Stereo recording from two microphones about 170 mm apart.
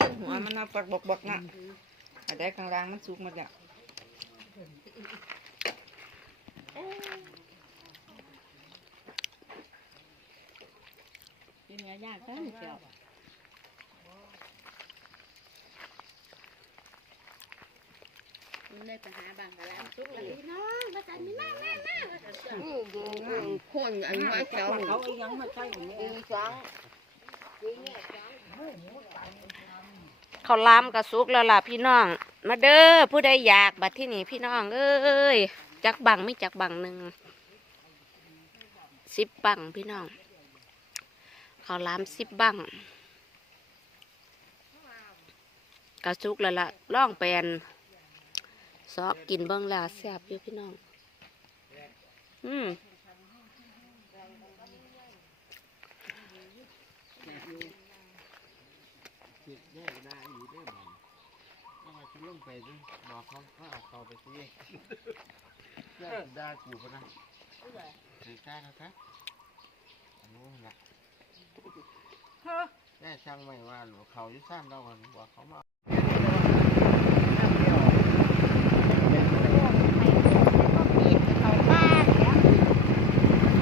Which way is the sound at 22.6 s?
20° right (ahead or behind).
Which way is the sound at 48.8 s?
20° left (ahead or behind).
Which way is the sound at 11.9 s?
35° right (ahead or behind).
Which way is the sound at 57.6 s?
15° left (ahead or behind).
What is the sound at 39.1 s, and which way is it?
Speech, 5° left (ahead or behind).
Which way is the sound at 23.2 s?
40° right (ahead or behind).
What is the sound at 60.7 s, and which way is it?
Chicken, 15° right (ahead or behind).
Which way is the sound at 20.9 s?
75° right (ahead or behind).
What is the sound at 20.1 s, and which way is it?
Speech, 70° right (ahead or behind).